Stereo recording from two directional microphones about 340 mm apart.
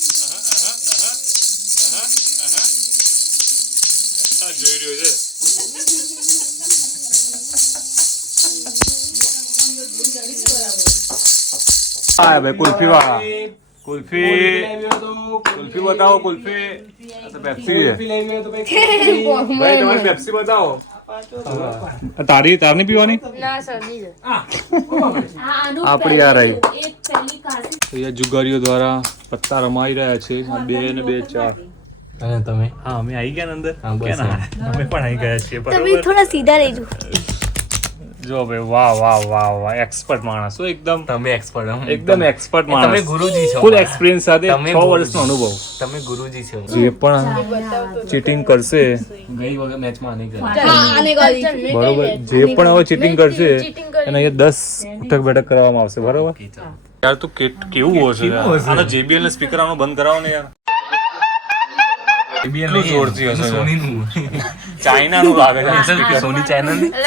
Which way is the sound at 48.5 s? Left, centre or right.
Left.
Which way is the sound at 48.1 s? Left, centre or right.
Centre.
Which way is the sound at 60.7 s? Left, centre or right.
Centre.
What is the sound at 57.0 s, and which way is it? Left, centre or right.
Speech, centre.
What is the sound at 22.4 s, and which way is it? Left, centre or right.
Speech, centre.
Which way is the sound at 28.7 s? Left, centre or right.
Centre.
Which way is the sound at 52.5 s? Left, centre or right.
Left.